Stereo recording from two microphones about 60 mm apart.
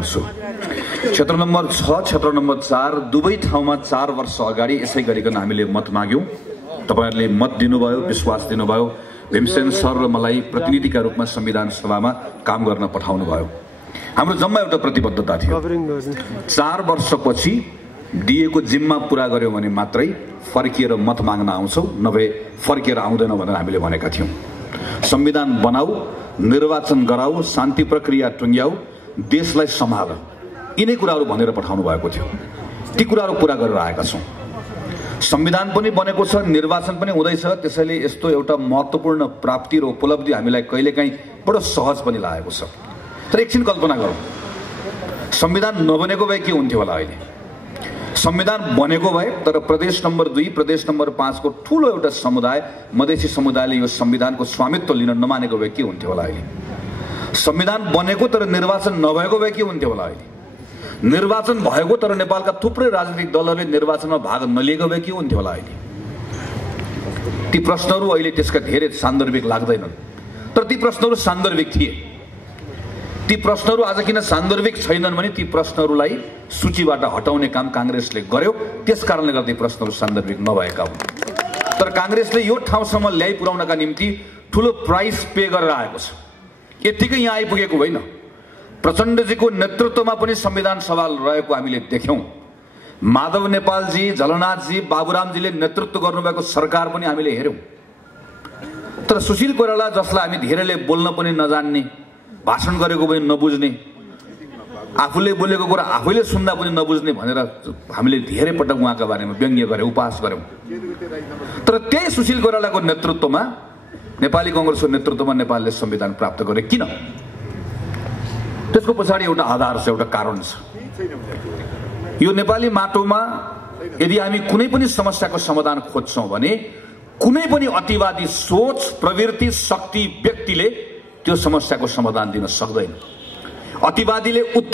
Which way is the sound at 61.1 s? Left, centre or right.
Left.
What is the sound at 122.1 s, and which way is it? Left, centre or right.
A man's voice, left.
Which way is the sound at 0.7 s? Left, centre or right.
Left.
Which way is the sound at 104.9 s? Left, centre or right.
Left.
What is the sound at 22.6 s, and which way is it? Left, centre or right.
A man's voice, left.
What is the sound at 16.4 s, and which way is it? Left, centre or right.
A man's voice, left.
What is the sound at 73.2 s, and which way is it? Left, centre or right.
A man's voice, left.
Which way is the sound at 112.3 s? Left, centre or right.
Left.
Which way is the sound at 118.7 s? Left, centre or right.
Left.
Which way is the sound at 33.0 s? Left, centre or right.
Left.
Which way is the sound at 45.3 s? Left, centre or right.
Left.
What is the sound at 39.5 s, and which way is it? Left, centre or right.
A man's voice, left.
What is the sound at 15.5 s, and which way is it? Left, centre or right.
Speech, centre.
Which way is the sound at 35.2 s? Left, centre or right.
Left.